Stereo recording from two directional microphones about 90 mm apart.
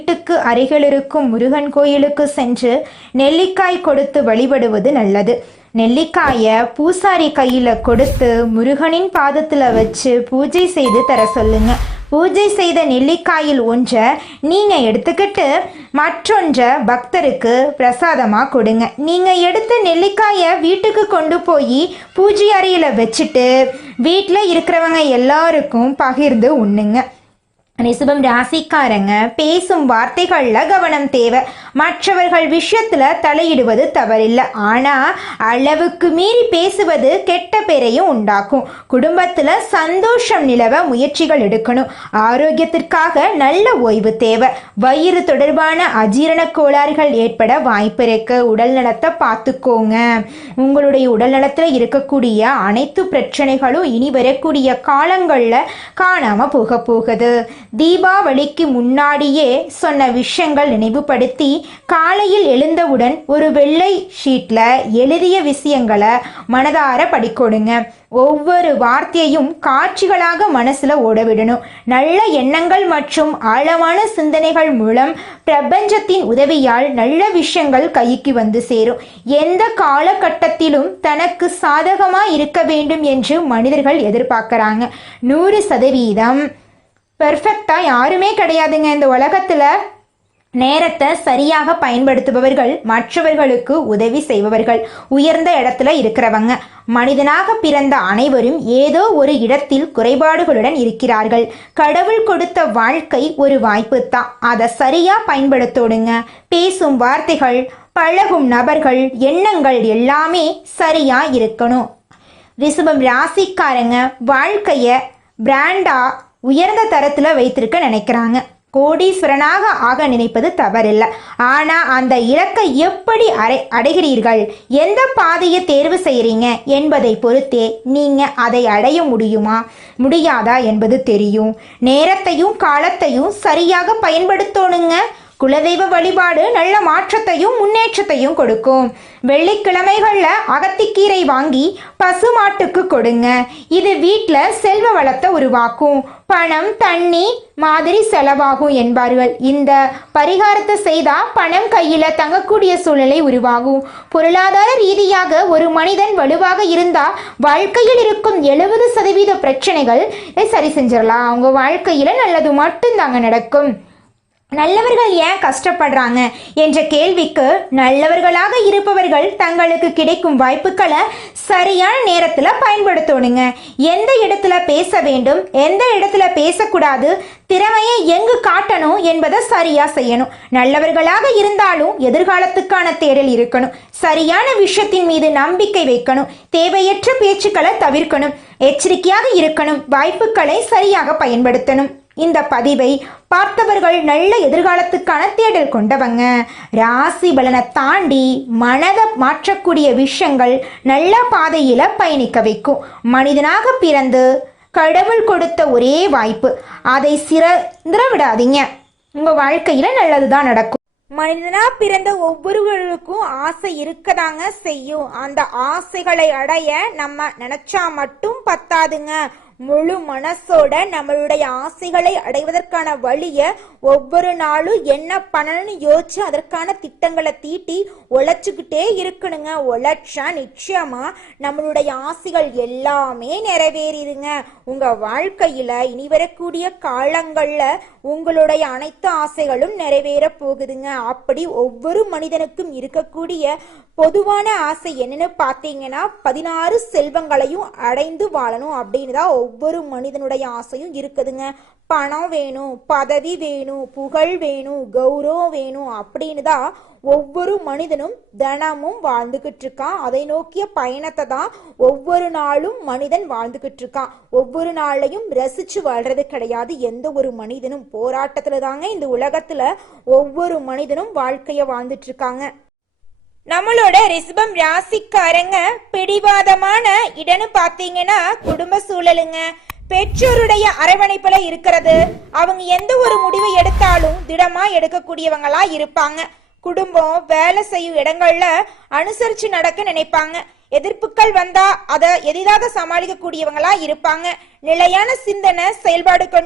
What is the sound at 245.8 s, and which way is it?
A woman's voice, 15° left (ahead or behind).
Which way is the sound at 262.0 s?
35° left (ahead or behind).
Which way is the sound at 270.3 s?
35° left (ahead or behind).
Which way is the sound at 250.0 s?
30° left (ahead or behind).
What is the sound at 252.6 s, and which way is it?
A woman's voice, 5° left (ahead or behind).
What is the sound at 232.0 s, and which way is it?
A woman's voice, 35° left (ahead or behind).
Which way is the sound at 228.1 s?
30° left (ahead or behind).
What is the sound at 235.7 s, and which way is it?
A woman's voice, 25° left (ahead or behind).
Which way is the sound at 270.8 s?
20° left (ahead or behind).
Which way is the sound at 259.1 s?
35° left (ahead or behind).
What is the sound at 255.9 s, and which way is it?
A woman's voice, 40° left (ahead or behind).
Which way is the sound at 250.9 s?
25° left (ahead or behind).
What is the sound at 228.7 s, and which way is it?
A woman's voice, 20° left (ahead or behind).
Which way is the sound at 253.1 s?
30° left (ahead or behind).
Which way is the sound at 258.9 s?
45° left (ahead or behind).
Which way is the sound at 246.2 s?
30° left (ahead or behind).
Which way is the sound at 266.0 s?
20° left (ahead or behind).